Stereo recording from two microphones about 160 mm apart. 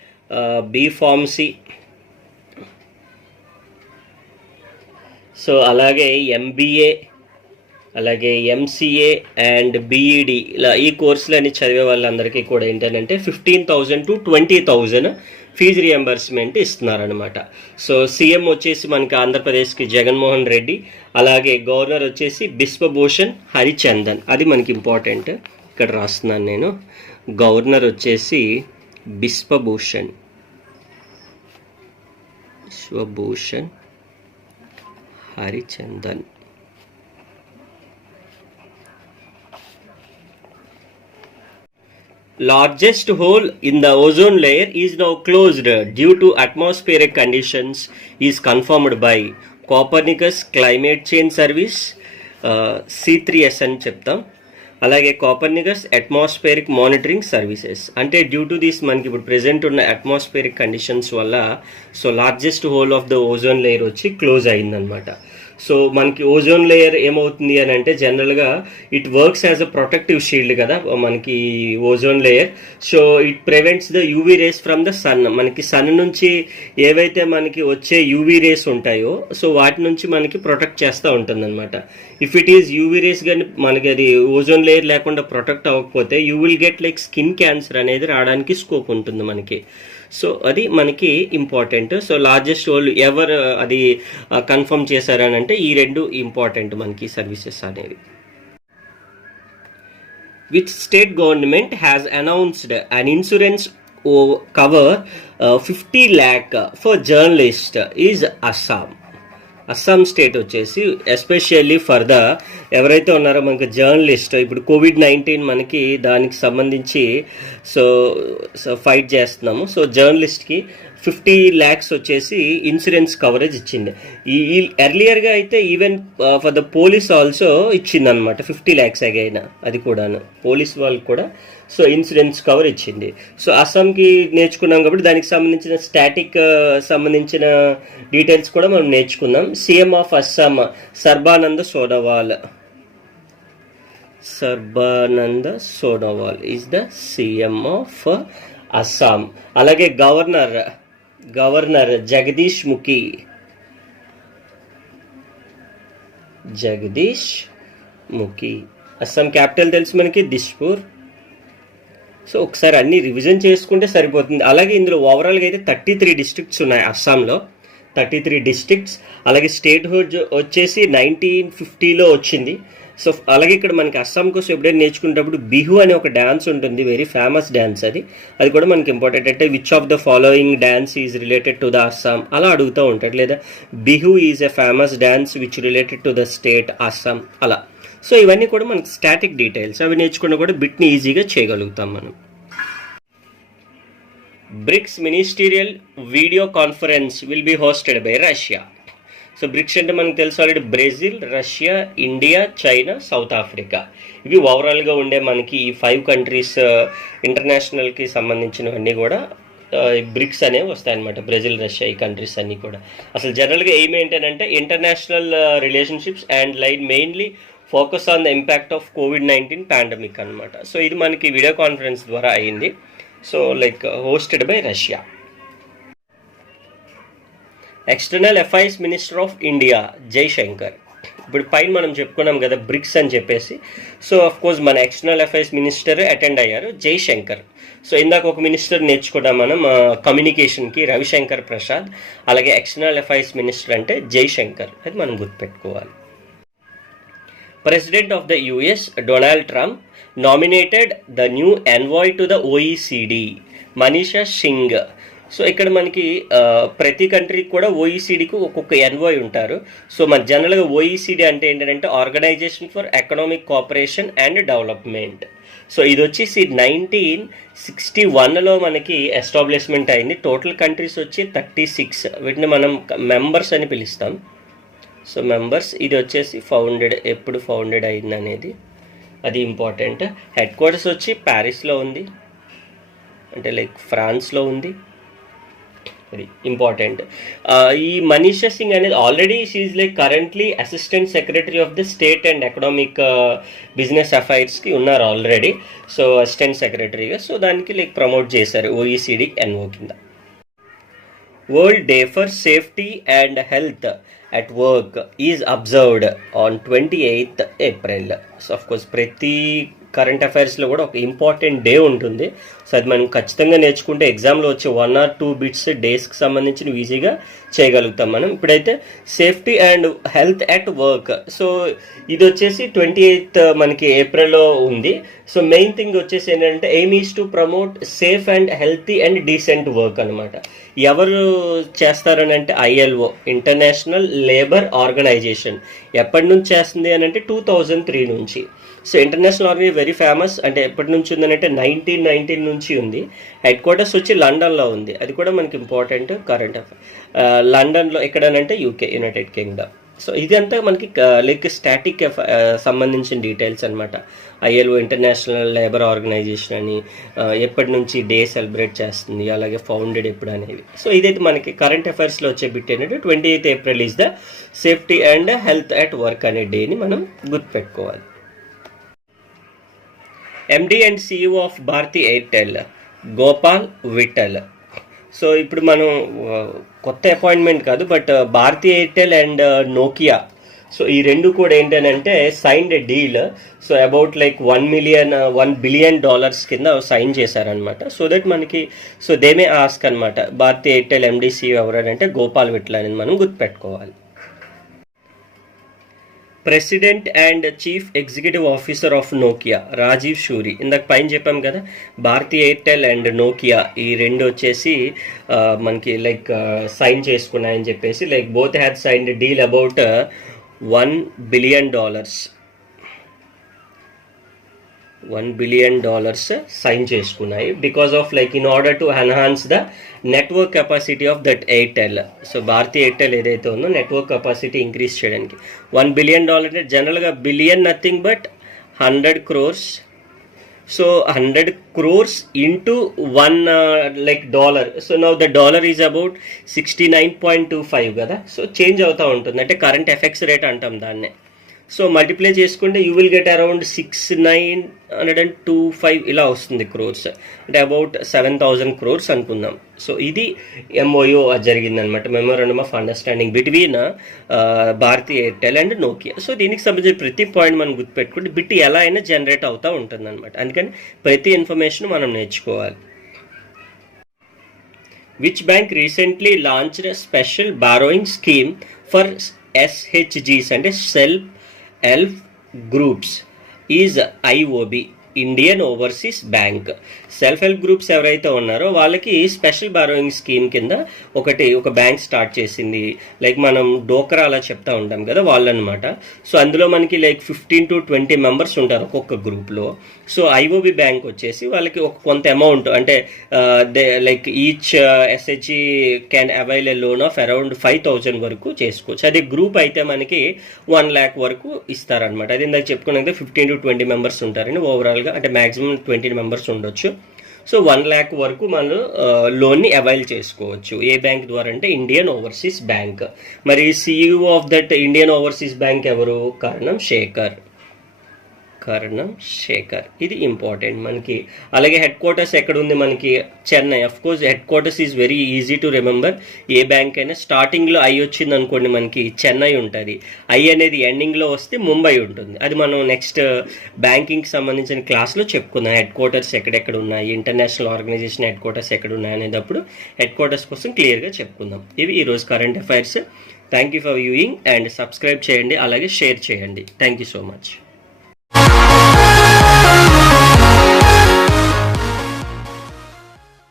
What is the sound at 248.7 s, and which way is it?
Speech, 35° right (ahead or behind).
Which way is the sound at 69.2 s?
55° right (ahead or behind).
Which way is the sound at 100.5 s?
45° right (ahead or behind).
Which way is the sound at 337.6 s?
65° right (ahead or behind).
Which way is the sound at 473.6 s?
55° right (ahead or behind).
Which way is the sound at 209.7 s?
45° right (ahead or behind).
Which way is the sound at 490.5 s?
55° right (ahead or behind).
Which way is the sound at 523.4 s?
60° right (ahead or behind).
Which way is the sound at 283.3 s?
40° right (ahead or behind).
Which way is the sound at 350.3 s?
35° right (ahead or behind).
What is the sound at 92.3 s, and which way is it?
Speech, 40° right (ahead or behind).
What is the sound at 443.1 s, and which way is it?
Speech, 60° right (ahead or behind).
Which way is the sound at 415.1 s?
60° right (ahead or behind).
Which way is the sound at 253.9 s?
35° right (ahead or behind).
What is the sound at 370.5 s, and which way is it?
A man's voice, 55° right (ahead or behind).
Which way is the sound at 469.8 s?
60° right (ahead or behind).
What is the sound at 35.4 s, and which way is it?
Speech, 75° right (ahead or behind).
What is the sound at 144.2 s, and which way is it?
Speech, 45° right (ahead or behind).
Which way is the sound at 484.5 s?
55° right (ahead or behind).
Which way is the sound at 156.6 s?
60° right (ahead or behind).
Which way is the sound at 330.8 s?
45° right (ahead or behind).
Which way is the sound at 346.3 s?
45° right (ahead or behind).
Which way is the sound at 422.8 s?
60° right (ahead or behind).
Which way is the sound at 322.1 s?
65° right (ahead or behind).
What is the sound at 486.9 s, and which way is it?
Speech, 60° right (ahead or behind).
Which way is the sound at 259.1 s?
40° right (ahead or behind).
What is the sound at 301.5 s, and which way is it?
Speech, 45° right (ahead or behind).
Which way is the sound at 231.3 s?
40° right (ahead or behind).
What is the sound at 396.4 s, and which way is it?
Speech, 60° right (ahead or behind).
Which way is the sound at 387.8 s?
40° right (ahead or behind).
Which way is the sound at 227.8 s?
40° right (ahead or behind).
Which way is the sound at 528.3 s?
55° right (ahead or behind).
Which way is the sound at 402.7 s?
60° right (ahead or behind).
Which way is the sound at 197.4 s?
50° right (ahead or behind).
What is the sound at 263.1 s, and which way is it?
Speech, 40° right (ahead or behind).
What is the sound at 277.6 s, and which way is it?
Speech, 40° right (ahead or behind).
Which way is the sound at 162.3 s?
55° right (ahead or behind).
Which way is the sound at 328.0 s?
55° right (ahead or behind).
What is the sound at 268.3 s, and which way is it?
A man's voice, 45° right (ahead or behind).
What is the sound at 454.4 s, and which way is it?
Speech, 60° right (ahead or behind).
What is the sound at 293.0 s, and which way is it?
Speech, 40° right (ahead or behind).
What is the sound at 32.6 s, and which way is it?
Speech, 85° right.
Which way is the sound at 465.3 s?
55° right (ahead or behind).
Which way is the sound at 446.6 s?
65° right (ahead or behind).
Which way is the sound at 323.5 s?
55° right (ahead or behind).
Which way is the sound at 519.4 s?
65° right (ahead or behind).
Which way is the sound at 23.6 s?
60° right (ahead or behind).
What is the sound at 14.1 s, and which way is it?
Speech, 40° right (ahead or behind).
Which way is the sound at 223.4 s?
30° right (ahead or behind).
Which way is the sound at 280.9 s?
40° right (ahead or behind).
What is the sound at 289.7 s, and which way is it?
Speech, 50° right (ahead or behind).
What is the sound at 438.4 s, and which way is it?
Speech, 65° right (ahead or behind).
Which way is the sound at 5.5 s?
60° right (ahead or behind).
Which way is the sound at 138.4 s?
60° right (ahead or behind).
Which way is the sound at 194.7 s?
35° right (ahead or behind).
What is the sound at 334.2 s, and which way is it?
Speech, 60° right (ahead or behind).